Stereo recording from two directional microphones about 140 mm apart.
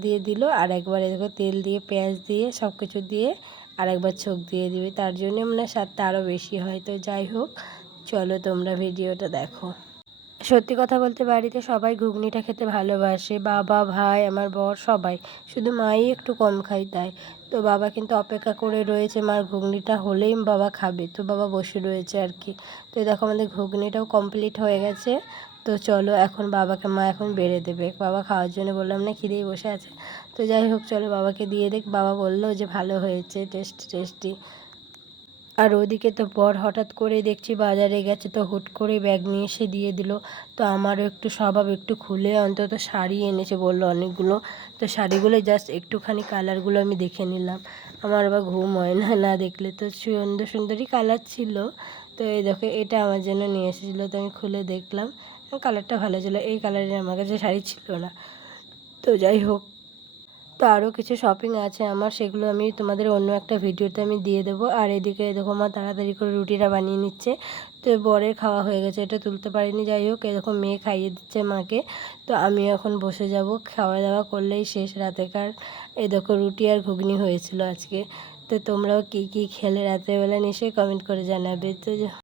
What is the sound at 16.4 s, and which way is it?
A woman's voice, 25° right (ahead or behind).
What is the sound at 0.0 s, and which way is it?
A woman's voice, 30° right (ahead or behind).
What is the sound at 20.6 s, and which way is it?
A woman's voice, 35° right (ahead or behind).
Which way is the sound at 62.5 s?
30° right (ahead or behind).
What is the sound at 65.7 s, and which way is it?
Speech, 45° right (ahead or behind).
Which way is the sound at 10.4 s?
50° right (ahead or behind).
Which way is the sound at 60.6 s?
55° right (ahead or behind).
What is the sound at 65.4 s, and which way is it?
A woman's voice, 25° right (ahead or behind).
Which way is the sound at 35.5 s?
55° right (ahead or behind).